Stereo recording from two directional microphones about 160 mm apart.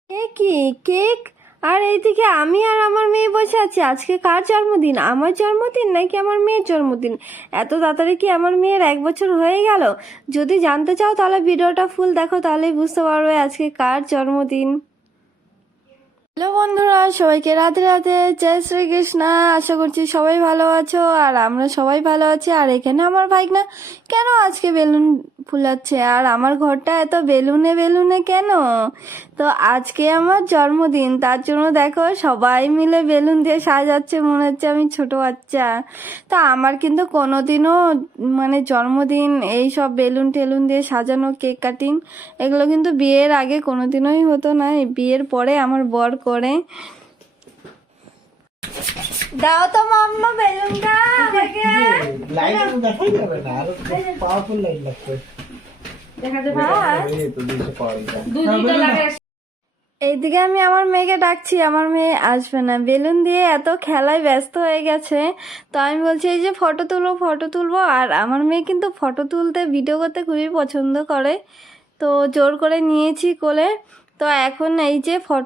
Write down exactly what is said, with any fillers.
এ কি কেক? আর এইদিকে আমি আর আমার মেয়ে বসে আছি। আজকে কার জন্মদিন? আমার জন্মদিন নাকি আমার মেয়ের জন্মদিন? এত তাড়াতাড়ি কি আমার মেয়ের এক বছর হয়ে গেল? যদি জানতে চাও তাহলে ভিডিওটা ফুল দেখো, তাহলেই বুঝতে পারবে আজকে কার জন্মদিন। হ্যালো বন্ধুরা, সবাইকে রাধে রাধে, জয় শ্রীকৃষ্ণ। আশা করছি সবাই ভালো আছো আর আমরা সবাই ভালো আছি। আর এখানে আমার ভাইগনা কেন আজকে বেলুন ফুলাচ্ছে আর আমার ঘরটা এত বেলুনে বেলুনে কেন? তো আজকে আমার জন্মদিন, তার জন্য দেখো সবাই মিলে বেলুন দিয়ে সাজাচ্ছে, মনে হচ্ছে আমি ছোট বাচ্চা। তা আমার কিন্তু কোনোদিনও মানে জন্মদিন এই সব বেলুন টেলুন দিয়ে সাজানো, কেক কাটিং এগুলো কিন্তু বিয়ের আগে কোনোদিনই হতো না। বিয়ের পরে আমার বর করে। দাও তো মাম্মা বেলুনটা আমাকে। লাইট দেখাই যাবে না, আরো পাওয়ারফুল লাইট লাগবে। দেখা যাবে এই তো দুইশো পাওয়ার দুইটা লাগে। এইদিকে আমি আমার মেয়েকে ডাকছি, আমার মেয়ে আসবে না, বেলুন দিয়ে এত খেলায় ব্যস্ত হয়ে গেছে। তো আমি বলছি এই যে ফটো তুলবো ফটো তুলবো আর আমার মেয়ে কিন্তু ফটো তুলতে ভিডিও করতে খুবই পছন্দ করে। তো জোর করে নিয়েছি কোলে। তো এখন এই যে ফটো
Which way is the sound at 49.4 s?
20° left (ahead or behind).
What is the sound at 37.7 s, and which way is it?
A woman's voice, 15° right (ahead or behind).